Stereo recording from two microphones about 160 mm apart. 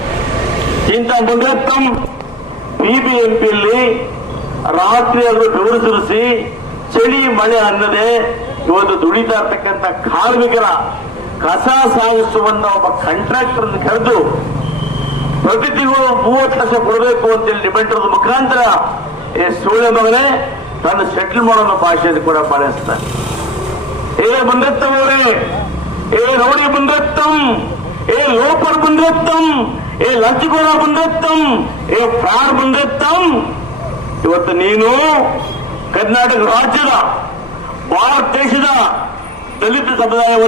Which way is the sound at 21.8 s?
30° right (ahead or behind).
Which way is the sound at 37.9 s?
45° right (ahead or behind).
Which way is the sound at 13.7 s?
30° right (ahead or behind).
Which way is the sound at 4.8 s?
30° right (ahead or behind).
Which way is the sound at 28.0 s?
30° right (ahead or behind).